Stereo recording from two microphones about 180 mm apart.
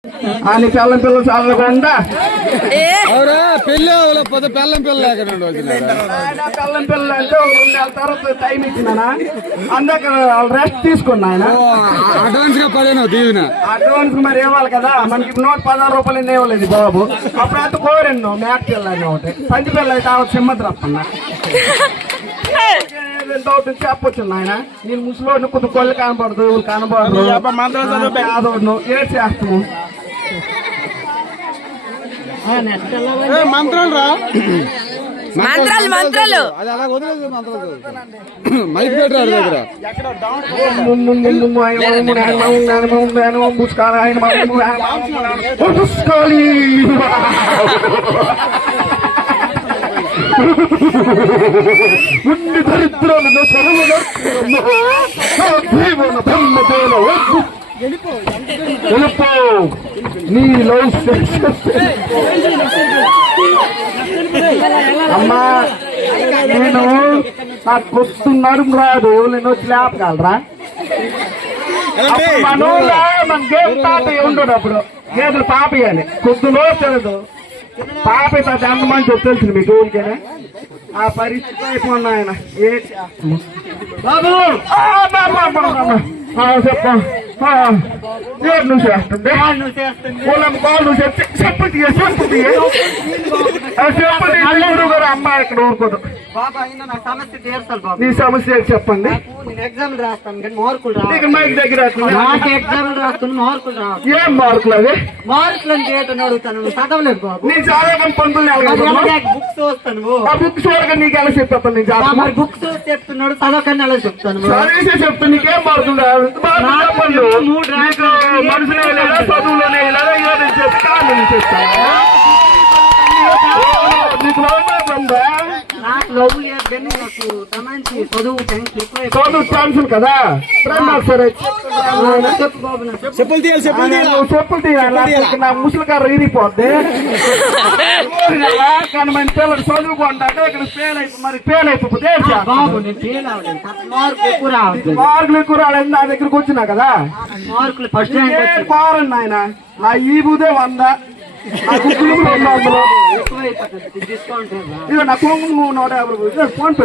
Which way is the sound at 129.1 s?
5° right (ahead or behind).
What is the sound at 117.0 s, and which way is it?
Speech, centre (ahead or behind).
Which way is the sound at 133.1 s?
60° right (ahead or behind).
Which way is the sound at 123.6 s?
35° right (ahead or behind).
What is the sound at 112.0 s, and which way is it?
A man's voice, 20° right (ahead or behind).